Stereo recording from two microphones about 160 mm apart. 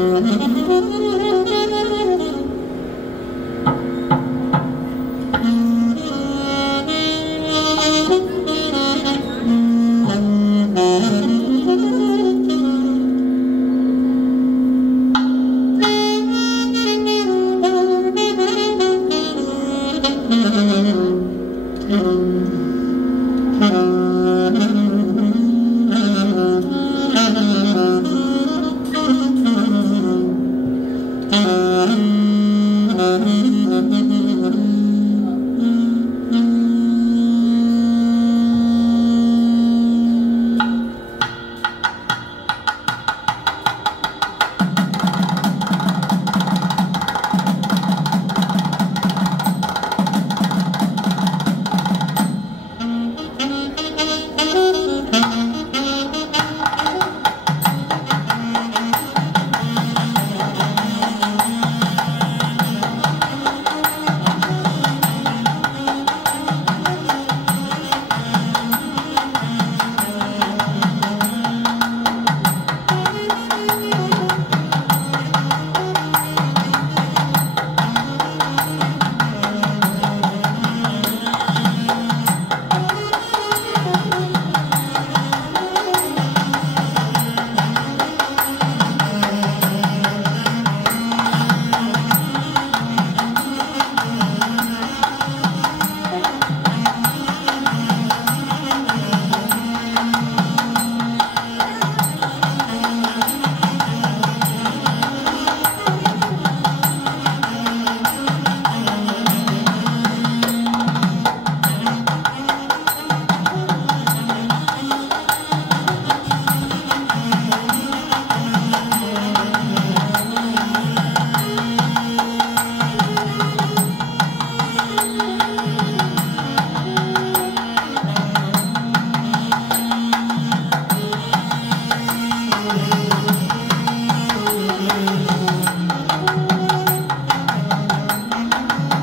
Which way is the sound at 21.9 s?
45° left (ahead or behind).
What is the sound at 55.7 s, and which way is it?
Music, 45° left (ahead or behind).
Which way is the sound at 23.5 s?
45° left (ahead or behind).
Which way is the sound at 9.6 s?
40° left (ahead or behind).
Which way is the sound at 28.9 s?
45° left (ahead or behind).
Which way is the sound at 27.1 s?
45° left (ahead or behind).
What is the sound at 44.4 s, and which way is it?
Music, 40° left (ahead or behind).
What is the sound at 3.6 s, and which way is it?
Music, 40° left (ahead or behind).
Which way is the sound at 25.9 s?
45° left (ahead or behind).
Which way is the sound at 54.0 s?
45° left (ahead or behind).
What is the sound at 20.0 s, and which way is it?
Saxophone, 40° left (ahead or behind).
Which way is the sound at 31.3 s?
45° left (ahead or behind).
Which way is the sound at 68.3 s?
45° left (ahead or behind).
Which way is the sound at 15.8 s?
45° left (ahead or behind).